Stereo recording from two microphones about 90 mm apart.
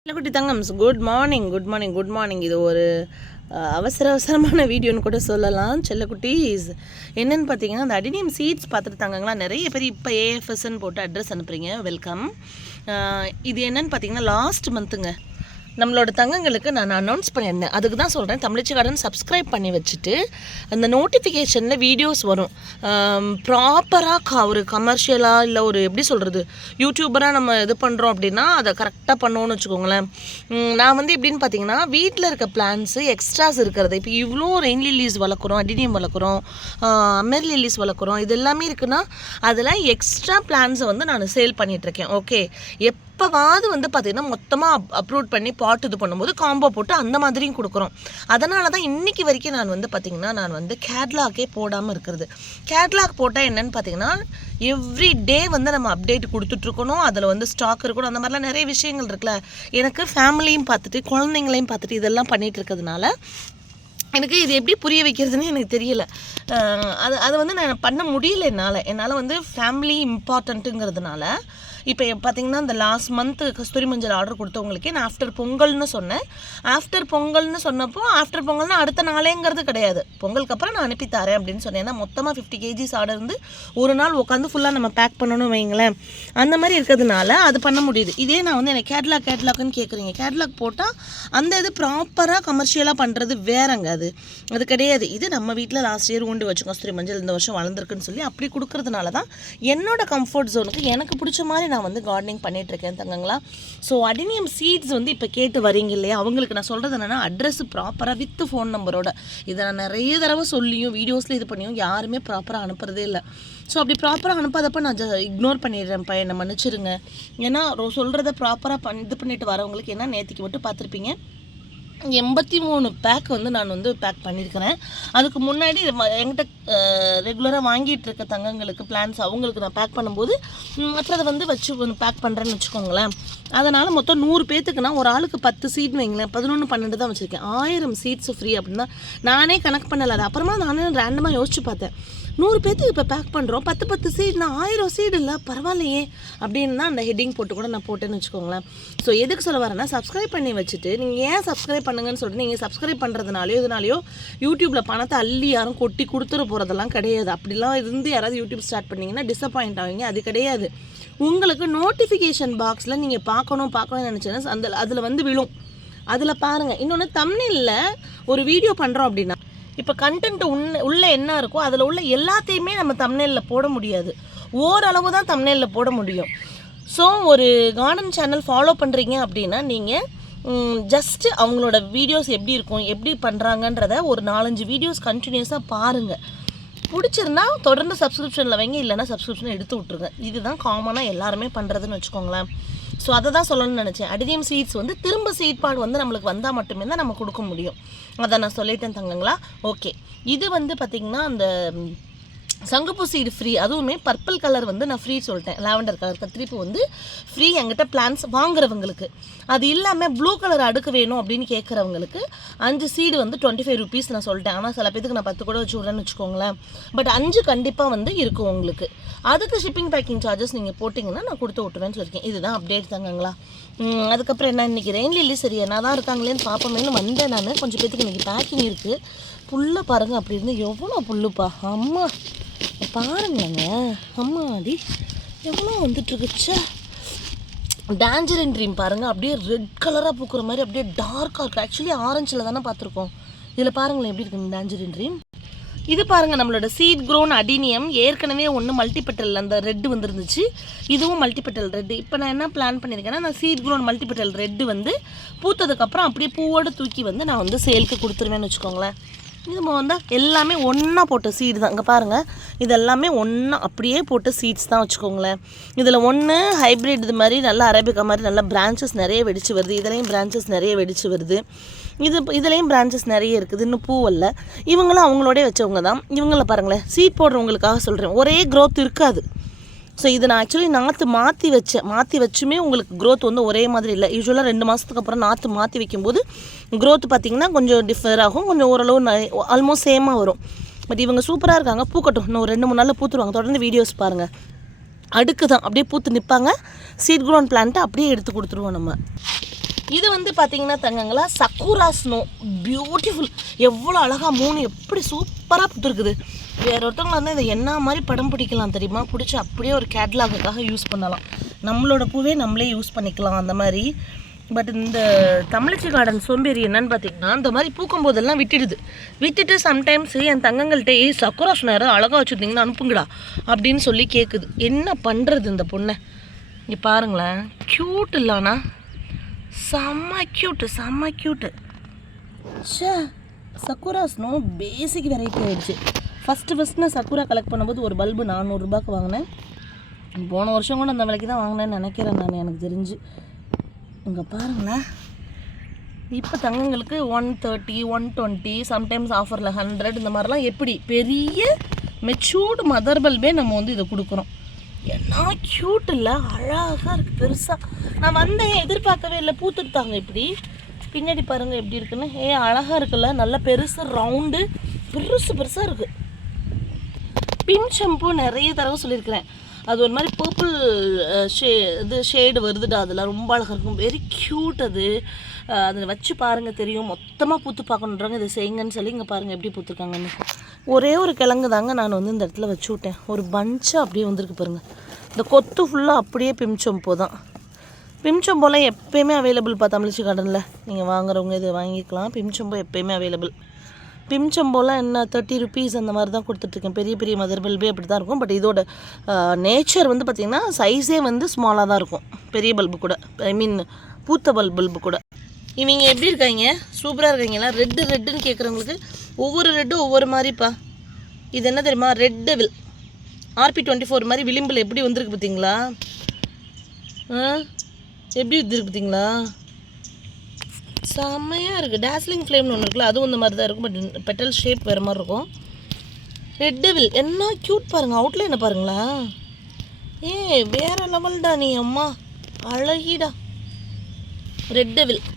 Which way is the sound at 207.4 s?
35° left (ahead or behind).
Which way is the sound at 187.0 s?
40° left (ahead or behind).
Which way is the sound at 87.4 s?
40° left (ahead or behind).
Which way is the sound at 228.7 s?
60° left (ahead or behind).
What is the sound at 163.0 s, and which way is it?
Speech, 40° left (ahead or behind).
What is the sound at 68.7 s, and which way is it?
Speech, 10° left (ahead or behind).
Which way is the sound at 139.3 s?
35° left (ahead or behind).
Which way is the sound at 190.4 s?
15° left (ahead or behind).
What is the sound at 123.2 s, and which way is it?
Speech, 80° left.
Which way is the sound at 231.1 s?
25° left (ahead or behind).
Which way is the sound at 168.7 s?
25° left (ahead or behind).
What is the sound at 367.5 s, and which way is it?
Speech, 40° left (ahead or behind).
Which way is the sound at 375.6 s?
40° left (ahead or behind).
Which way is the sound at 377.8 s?
20° left (ahead or behind).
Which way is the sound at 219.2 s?
50° left (ahead or behind).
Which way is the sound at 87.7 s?
25° left (ahead or behind).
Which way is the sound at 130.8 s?
70° left (ahead or behind).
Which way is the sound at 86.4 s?
30° left (ahead or behind).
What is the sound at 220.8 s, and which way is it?
Speech, 40° left (ahead or behind).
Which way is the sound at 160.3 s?
50° left (ahead or behind).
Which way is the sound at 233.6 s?
40° left (ahead or behind).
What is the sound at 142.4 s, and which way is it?
Speech, 50° left (ahead or behind).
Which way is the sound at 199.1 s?
40° left (ahead or behind).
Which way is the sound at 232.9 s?
25° left (ahead or behind).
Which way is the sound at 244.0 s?
40° left (ahead or behind).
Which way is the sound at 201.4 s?
45° left (ahead or behind).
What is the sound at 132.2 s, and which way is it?
A woman's voice, 50° left (ahead or behind).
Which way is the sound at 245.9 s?
15° left (ahead or behind).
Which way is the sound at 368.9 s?
55° left (ahead or behind).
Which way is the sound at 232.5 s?
10° left (ahead or behind).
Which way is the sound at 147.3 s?
25° left (ahead or behind).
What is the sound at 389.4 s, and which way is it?
A woman's voice, 5° right (ahead or behind).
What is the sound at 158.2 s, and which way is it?
Speech, 35° left (ahead or behind).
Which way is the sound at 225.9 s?
40° left (ahead or behind).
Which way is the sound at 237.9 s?
55° left (ahead or behind).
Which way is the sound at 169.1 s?
35° left (ahead or behind).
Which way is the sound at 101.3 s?
35° left (ahead or behind).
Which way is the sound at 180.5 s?
30° left (ahead or behind).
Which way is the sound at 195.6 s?
30° left (ahead or behind).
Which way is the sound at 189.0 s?
20° left (ahead or behind).